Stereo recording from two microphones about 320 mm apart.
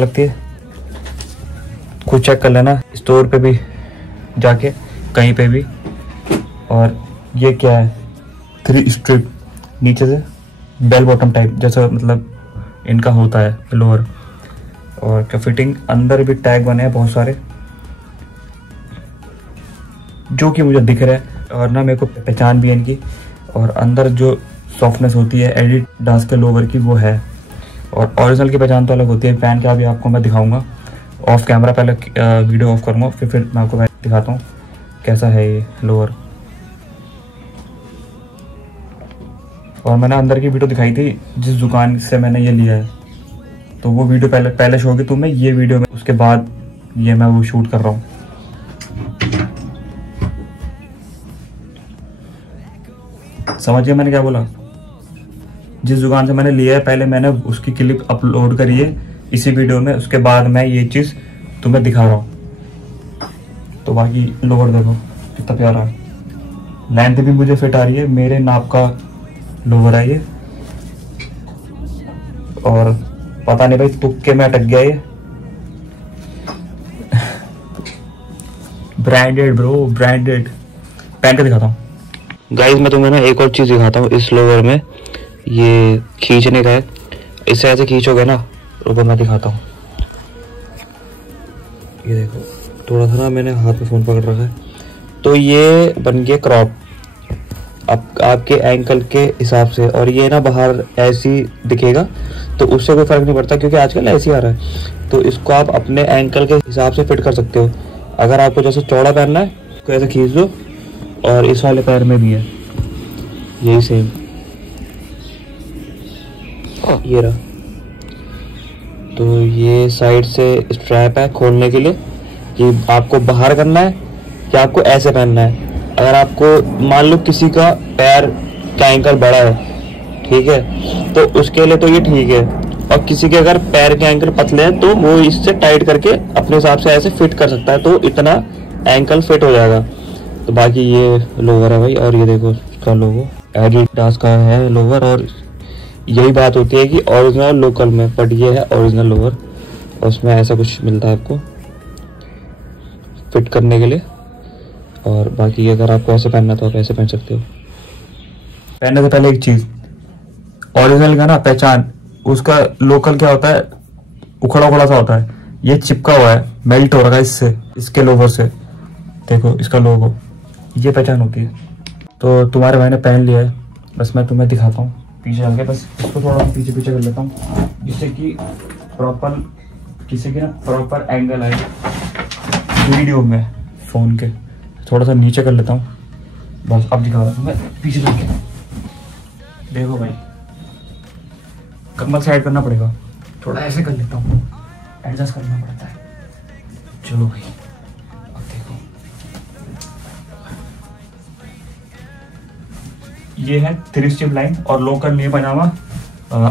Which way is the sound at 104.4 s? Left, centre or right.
Centre.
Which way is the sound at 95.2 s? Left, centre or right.
Centre.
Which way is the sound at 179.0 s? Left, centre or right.
Centre.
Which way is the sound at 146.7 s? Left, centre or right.
Centre.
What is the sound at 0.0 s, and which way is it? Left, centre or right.
Speech, centre.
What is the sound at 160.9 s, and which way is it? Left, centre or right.
Speech, centre.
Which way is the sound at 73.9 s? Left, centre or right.
Centre.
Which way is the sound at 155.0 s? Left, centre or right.
Centre.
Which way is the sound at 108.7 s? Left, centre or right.
Centre.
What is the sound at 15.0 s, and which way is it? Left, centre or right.
Speech, centre.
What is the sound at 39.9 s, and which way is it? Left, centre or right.
Speech, centre.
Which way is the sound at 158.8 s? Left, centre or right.
Centre.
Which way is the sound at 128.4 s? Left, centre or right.
Centre.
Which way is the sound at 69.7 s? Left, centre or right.
Centre.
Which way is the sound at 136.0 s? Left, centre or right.
Centre.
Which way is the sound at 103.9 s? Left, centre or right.
Centre.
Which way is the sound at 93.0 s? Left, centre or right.
Centre.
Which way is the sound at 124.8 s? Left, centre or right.
Centre.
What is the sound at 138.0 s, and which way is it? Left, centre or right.
A man's voice, centre.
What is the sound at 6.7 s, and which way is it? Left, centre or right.
A man's voice, centre.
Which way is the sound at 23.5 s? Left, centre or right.
Centre.